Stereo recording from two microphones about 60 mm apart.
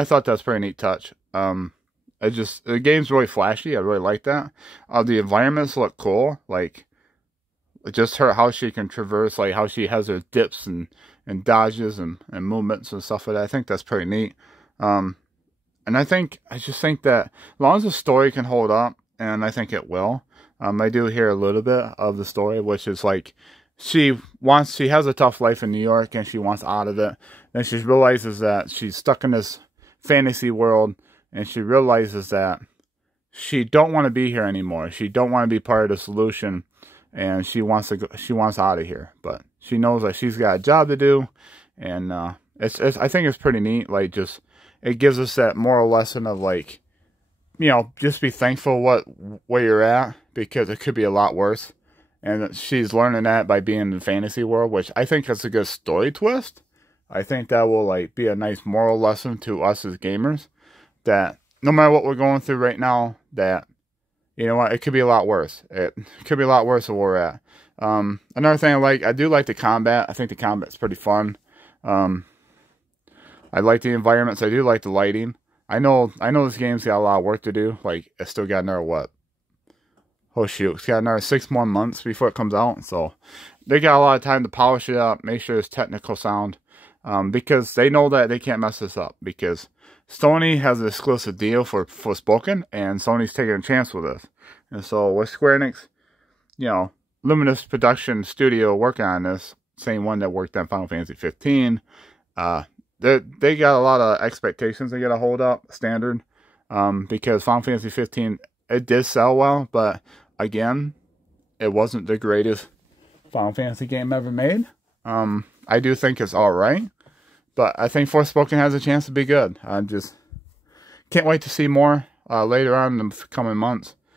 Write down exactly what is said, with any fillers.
I thought that was a pretty neat touch. Um, it just, the game's really flashy. I really like that. Uh, the environments look cool. Like, just her, how she can traverse, like how she has her dips and, and dodges and, and movements and stuff like that. I think that's pretty neat. Um, and I think, I just think that as long as the story can hold up, and I think it will, um, I do hear a little bit of the story, which is like, she wants, she has a tough life in New York and she wants out of it. Then she realizes that she's stuck in this fantasy world, and she realizes that she don't want to be here anymore. She don't want to be part of the solution, and she wants to go, she wants out of here. But she knows that she's got a job to do, and uh, it's, it's I think it's pretty neat. Like, just it gives us that moral lesson of, like, you know, just be thankful what where you're at, because it could be a lot worse. And she's learning that by being in the fantasy world, which I think that's a good story twist. I think that will, like, be a nice moral lesson to us as gamers, that no matter what we're going through right now, that, you know what, it could be a lot worse. It could be a lot worse than where we're at. Um, another thing I like, I do like the combat. I think the combat's pretty fun. Um, I like the environments. I do like the lighting. I know, I know this game's got a lot of work to do. Like, it's still got another, what? Oh shoot, it's got another six more months before it comes out. So they got a lot of time to polish it up, make sure it's technical sound. Um, because they know that they can't mess this up, because Sony has an exclusive deal for Forspoken, and Sony's taking a chance with this. And so with Square Enix, you know, Luminous Production Studio working on this, same one that worked on Final Fantasy fifteen, uh, they, they got a lot of expectations they got to hold up, standard, um, because Final Fantasy fifteen, it did sell well, but again, it wasn't the greatest Final Fantasy game ever made. Um, I do think it's alright, but I think Forspoken has a chance to be good. I just can't wait to see more uh, later on in the coming months.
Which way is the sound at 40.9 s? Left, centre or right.
Right.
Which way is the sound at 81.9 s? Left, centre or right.
Left.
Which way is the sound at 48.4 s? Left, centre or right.
Centre.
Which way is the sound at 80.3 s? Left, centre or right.
Centre.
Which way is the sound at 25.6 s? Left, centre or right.
Right.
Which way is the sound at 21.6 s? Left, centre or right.
Right.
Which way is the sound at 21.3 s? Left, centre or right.
Right.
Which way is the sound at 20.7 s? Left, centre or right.
Centre.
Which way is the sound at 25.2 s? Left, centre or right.
Right.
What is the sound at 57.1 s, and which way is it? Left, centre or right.
Speech, left.